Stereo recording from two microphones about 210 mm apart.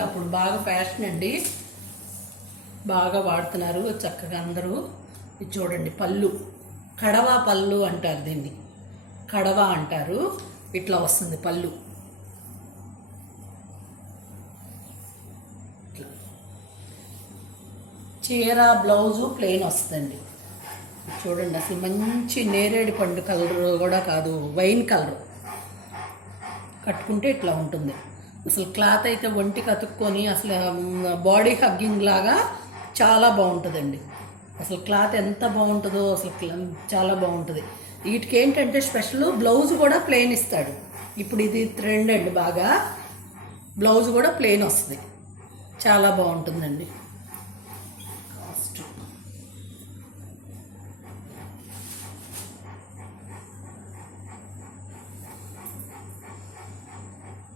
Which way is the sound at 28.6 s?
50° right (ahead or behind).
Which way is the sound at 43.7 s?
55° right (ahead or behind).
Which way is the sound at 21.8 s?
45° right (ahead or behind).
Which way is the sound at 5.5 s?
55° right (ahead or behind).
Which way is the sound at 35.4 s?
45° right (ahead or behind).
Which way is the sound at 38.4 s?
50° right (ahead or behind).